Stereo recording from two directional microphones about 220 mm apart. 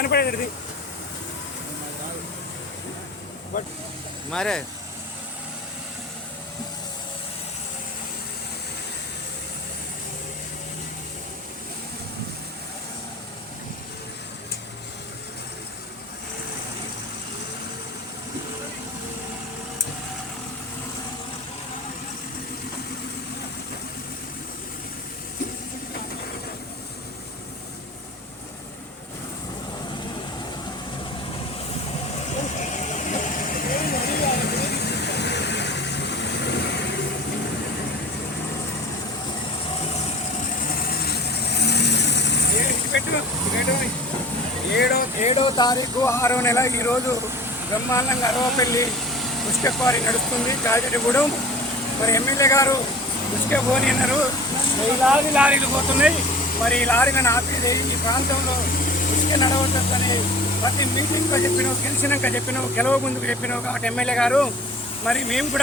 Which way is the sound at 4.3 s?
5° left (ahead or behind).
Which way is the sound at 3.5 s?
35° left (ahead or behind).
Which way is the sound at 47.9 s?
15° left (ahead or behind).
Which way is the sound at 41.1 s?
50° left (ahead or behind).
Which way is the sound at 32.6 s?
35° left (ahead or behind).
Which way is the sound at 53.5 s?
Centre (ahead or behind).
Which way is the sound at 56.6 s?
5° left (ahead or behind).